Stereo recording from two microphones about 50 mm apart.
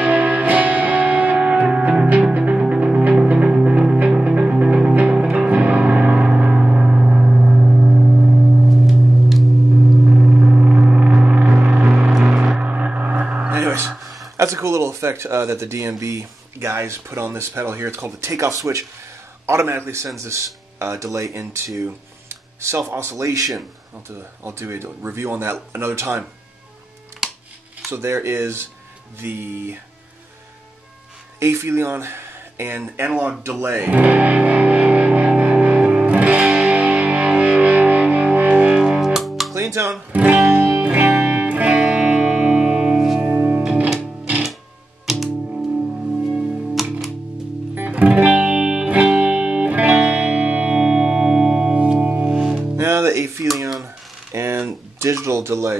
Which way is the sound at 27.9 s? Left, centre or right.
Right.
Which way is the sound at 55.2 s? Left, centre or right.
Right.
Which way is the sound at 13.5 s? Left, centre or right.
Right.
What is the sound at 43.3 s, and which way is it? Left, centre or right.
Music, right.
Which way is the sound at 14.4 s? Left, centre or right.
Right.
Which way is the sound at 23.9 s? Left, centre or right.
Right.